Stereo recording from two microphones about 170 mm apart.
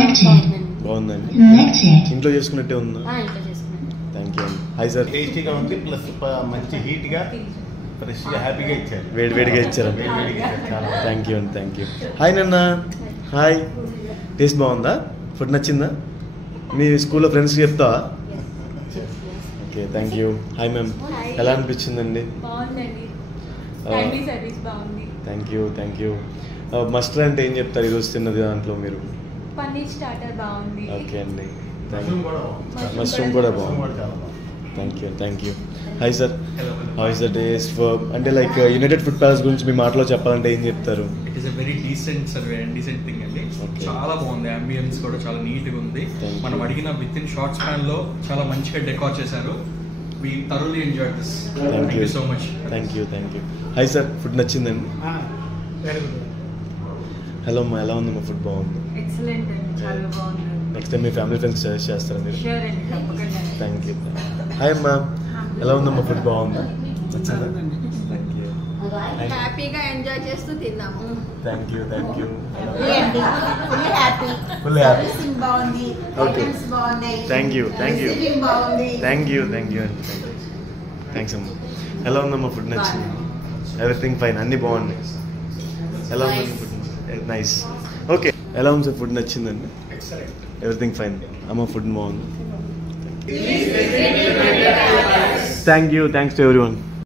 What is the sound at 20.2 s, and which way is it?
Speech, 35° left (ahead or behind).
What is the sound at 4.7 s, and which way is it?
A man's voice, 35° left (ahead or behind).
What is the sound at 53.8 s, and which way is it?
A man's voice, 35° left (ahead or behind).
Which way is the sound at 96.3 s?
5° left (ahead or behind).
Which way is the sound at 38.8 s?
30° left (ahead or behind).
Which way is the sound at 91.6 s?
35° left (ahead or behind).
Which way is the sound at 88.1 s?
20° left (ahead or behind).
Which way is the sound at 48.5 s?
Centre (ahead or behind).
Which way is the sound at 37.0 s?
40° left (ahead or behind).